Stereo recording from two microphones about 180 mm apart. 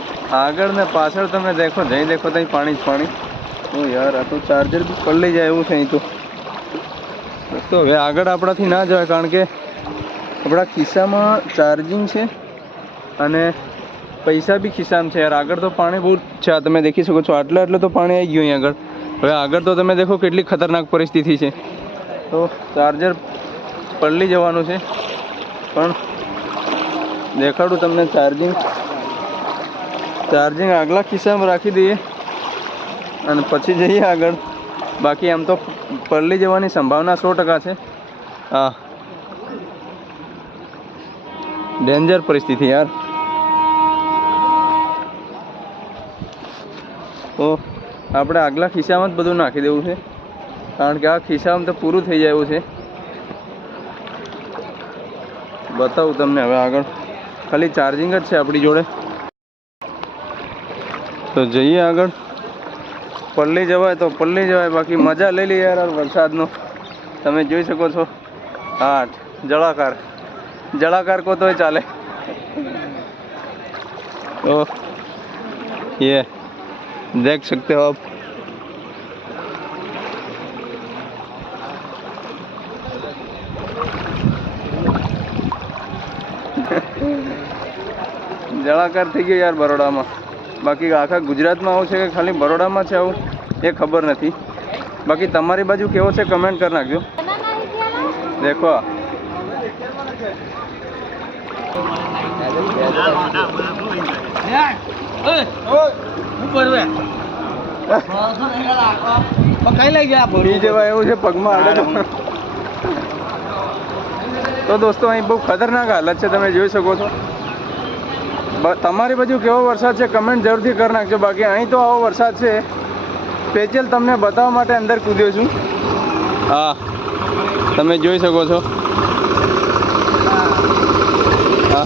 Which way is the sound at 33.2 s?
15° left (ahead or behind).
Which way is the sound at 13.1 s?
15° left (ahead or behind).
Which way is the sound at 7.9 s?
Centre (ahead or behind).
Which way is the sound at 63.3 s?
5° left (ahead or behind).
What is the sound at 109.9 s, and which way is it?
A man's voice, 60° left (ahead or behind).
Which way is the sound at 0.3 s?
10° right (ahead or behind).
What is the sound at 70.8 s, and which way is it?
A man's voice, 5° left (ahead or behind).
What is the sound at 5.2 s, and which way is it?
Speech, 5° left (ahead or behind).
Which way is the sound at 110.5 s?
10° left (ahead or behind).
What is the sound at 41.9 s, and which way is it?
Speech, 15° right (ahead or behind).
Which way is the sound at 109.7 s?
75° left (ahead or behind).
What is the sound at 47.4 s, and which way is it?
Speech, centre (ahead or behind).